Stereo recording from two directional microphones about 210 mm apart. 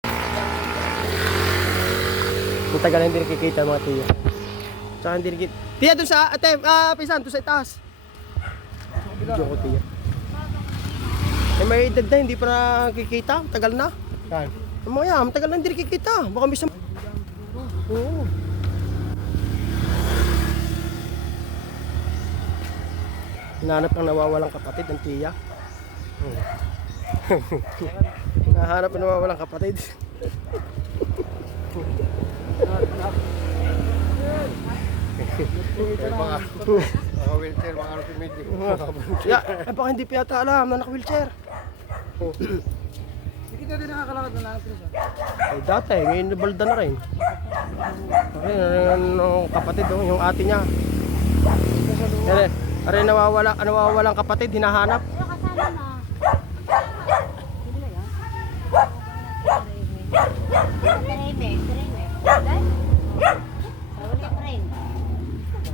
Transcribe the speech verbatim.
Matagal na hindi nakikita mga tiya. Tsaka hindi nakikita. Tiya doon sa, ate, ah, pisan, doon sa itaas. Diyan ko tiya. Eh may edad na, hindi pa nakikita. Matagal na. Saan? Mamaya, matagal na hindi nakikita. Baka may sam... Oo. Hinahanap ang nawawalang kapatid ng tiya. Hinahanap ang nawawalang kapatid. Mga wheelchair, mga ano pimidyo. Ya, eh baka hindi pa yata alam na naka-wheelchair. Hindi kita din nakakalakad na natin siya. Eh dati, ngayon nabalda na rin. Okay, yung kapatid, yung ate niya. Aray nawawala, nawawalang kapatid, hinahanap.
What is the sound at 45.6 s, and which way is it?
Speech, 20° left (ahead or behind).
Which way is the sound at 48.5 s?
25° left (ahead or behind).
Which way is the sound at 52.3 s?
25° left (ahead or behind).